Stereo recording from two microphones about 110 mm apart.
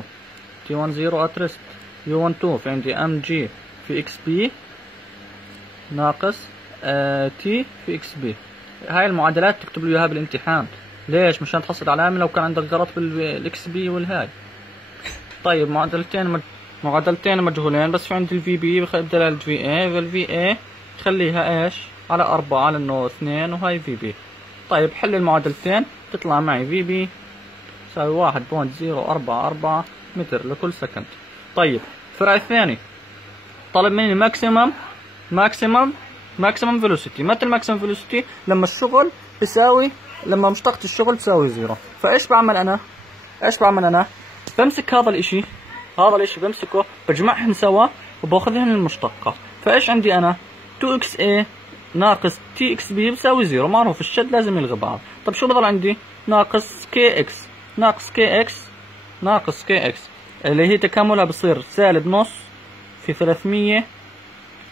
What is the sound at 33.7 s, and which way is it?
Speech, 10° right (ahead or behind).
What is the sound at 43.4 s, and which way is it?
Speech, 25° right (ahead or behind).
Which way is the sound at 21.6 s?
10° right (ahead or behind).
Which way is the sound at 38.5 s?
30° right (ahead or behind).